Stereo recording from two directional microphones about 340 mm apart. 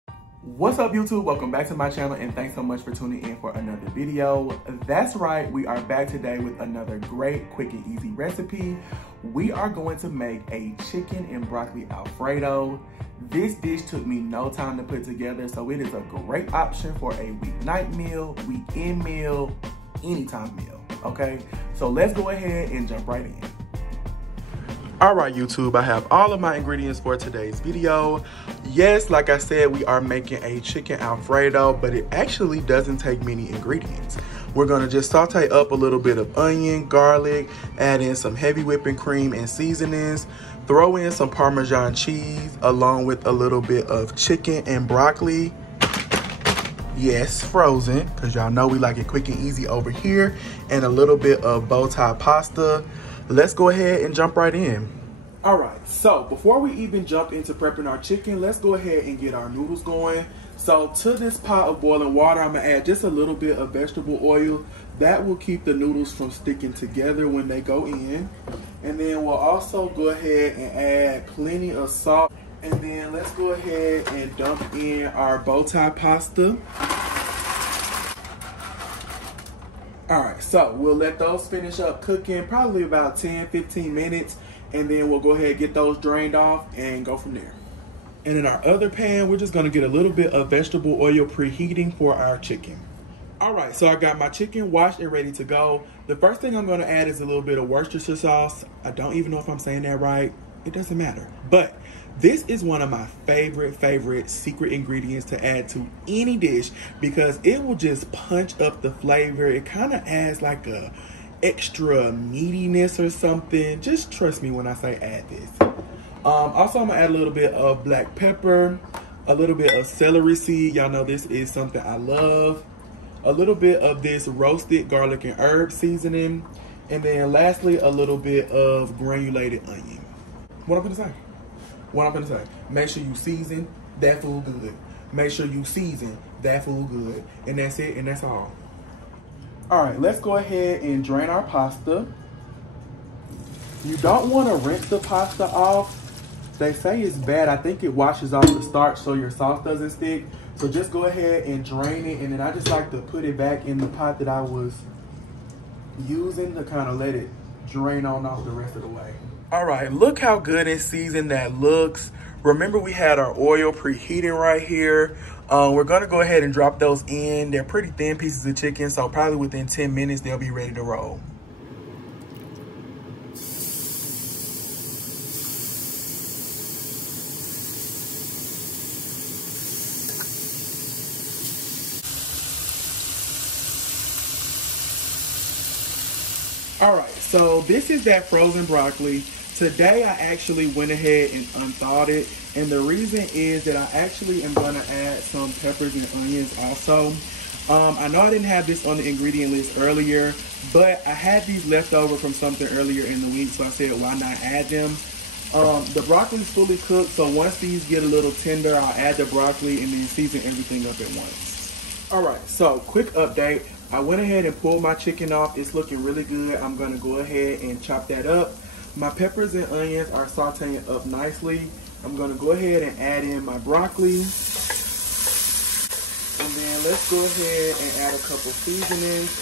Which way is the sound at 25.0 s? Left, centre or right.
Centre.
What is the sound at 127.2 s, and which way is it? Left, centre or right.
Cutlery, right.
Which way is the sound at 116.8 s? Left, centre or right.
Right.